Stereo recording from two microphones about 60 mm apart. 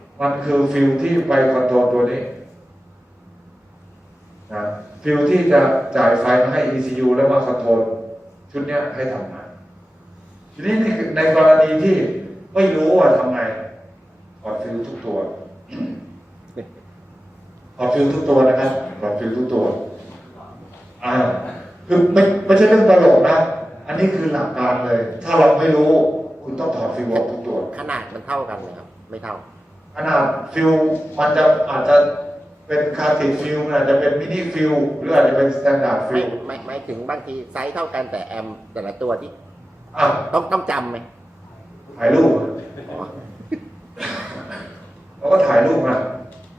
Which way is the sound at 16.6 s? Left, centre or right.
Right.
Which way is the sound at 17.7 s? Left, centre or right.
Centre.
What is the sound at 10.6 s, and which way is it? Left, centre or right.
A man's voice, centre.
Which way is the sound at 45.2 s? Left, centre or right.
Centre.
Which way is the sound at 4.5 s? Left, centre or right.
Centre.